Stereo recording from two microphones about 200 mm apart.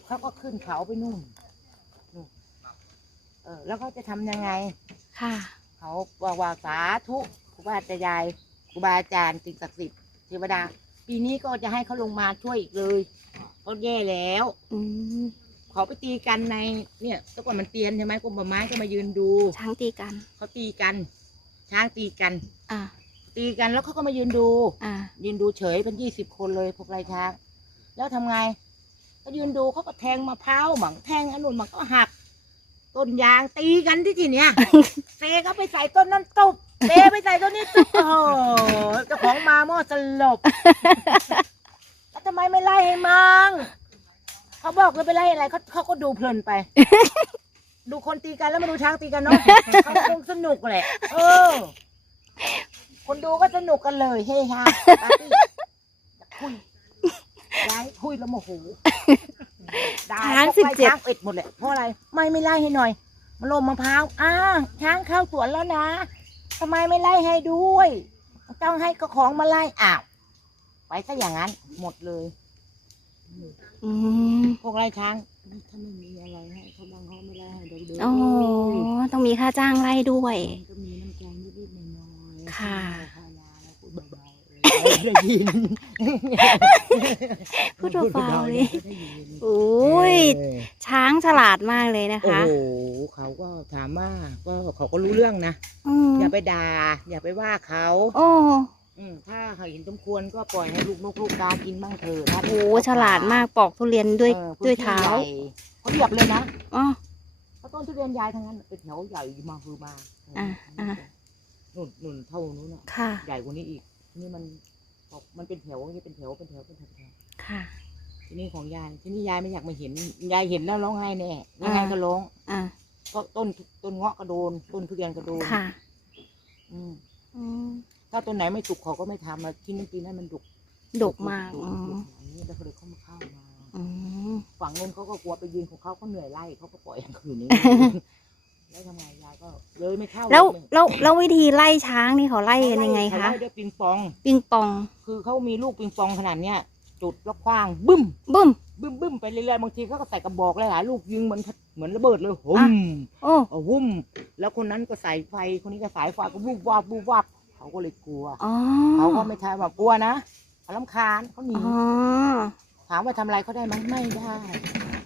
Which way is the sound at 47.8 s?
15° right (ahead or behind).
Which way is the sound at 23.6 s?
40° right (ahead or behind).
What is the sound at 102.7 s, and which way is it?
Speech, 5° left (ahead or behind).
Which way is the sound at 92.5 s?
50° right (ahead or behind).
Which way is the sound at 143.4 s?
35° right (ahead or behind).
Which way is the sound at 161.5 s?
10° left (ahead or behind).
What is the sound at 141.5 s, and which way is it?
Speech, 10° left (ahead or behind).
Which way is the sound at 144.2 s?
5° left (ahead or behind).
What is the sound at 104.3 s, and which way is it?
Speech, 20° right (ahead or behind).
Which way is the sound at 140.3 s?
10° left (ahead or behind).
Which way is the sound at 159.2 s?
20° right (ahead or behind).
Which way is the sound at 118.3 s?
35° right (ahead or behind).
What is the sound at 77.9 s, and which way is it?
Speech, 5° left (ahead or behind).